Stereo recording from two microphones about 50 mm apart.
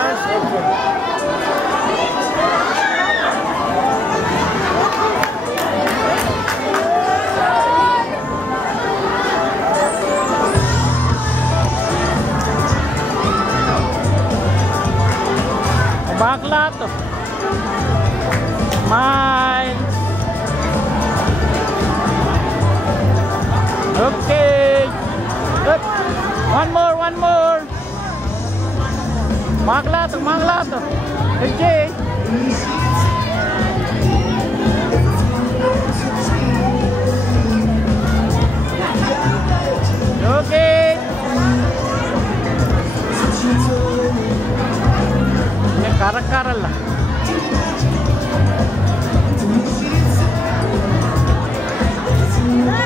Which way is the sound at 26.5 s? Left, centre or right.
Right.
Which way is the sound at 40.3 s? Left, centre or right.
Right.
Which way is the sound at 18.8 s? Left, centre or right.
Right.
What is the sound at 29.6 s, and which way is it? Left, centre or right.
Speech, right.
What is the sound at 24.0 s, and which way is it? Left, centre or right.
Music, right.